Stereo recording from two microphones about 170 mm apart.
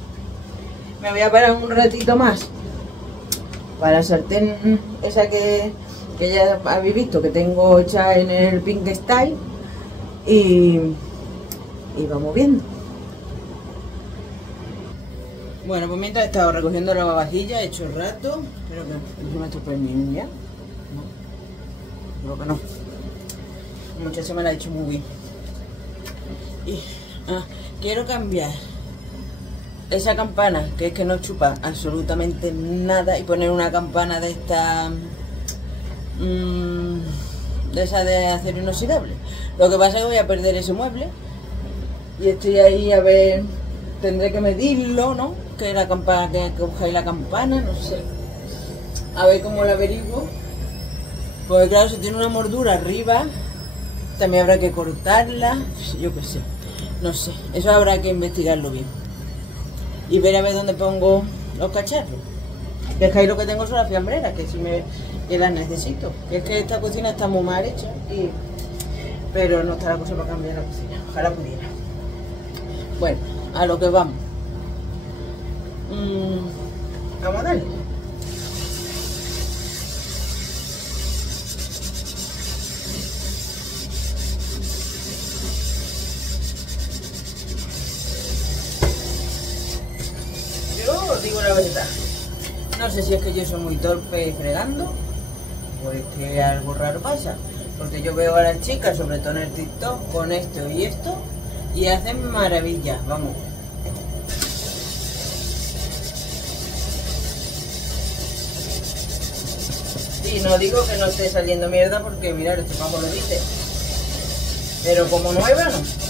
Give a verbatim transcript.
Me voy a parar un ratito más para la sartén esa que, que ya habéis visto que tengo hecha en el Pink Style y, y vamos viendo. Bueno, pues mientras he estado recogiendo la vajilla, he hecho el rato, espero que no me ha hecho permiso ya. No, creo que no. El muchacho me la ha hecho muy bien. Y ah, quiero cambiar esa campana, que es que no chupa absolutamente nada, y poner una campana de esta mmm, de esa de acero inoxidable. Lo que pasa es que voy a perder ese mueble y estoy ahí a ver, tendré que medirlo, ¿no? Que la campana, que cojáis la campana, no sé, a ver cómo la averiguo, porque claro, si tiene una mordura arriba también habrá que cortarla, yo qué sé, no sé, eso habrá que investigarlo bien y ver a ver dónde pongo los cacharros. Que es que ahí lo que tengo son las fiambreras, que si me que las necesito, que es que esta cocina está muy mal hecha, y, pero no está la cosa para cambiar la cocina, ojalá pudiera. Bueno, a lo que vamos. Mm, vamos a darle. Yo digo la verdad, no sé si es que yo soy muy torpe fregando o es que algo raro pasa, porque yo veo a las chicas, sobre todo en el TikTok, con esto y esto, y hacen maravillas, vamos. Y no digo que no esté saliendo mierda, porque mirad, este papo lo dice, pero como nueva no.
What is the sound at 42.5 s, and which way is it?
Speech, 25° left (ahead or behind).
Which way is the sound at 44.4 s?
25° left (ahead or behind).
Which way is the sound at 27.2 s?
30° left (ahead or behind).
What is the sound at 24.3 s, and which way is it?
Speech, 25° left (ahead or behind).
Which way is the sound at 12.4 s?
20° right (ahead or behind).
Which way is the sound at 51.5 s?
30° left (ahead or behind).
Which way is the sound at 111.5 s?
20° left (ahead or behind).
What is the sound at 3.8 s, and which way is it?
A man's voice, 20° right (ahead or behind).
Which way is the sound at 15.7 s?
35° left (ahead or behind).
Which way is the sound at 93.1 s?
25° left (ahead or behind).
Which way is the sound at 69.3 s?
20° left (ahead or behind).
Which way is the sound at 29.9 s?
25° left (ahead or behind).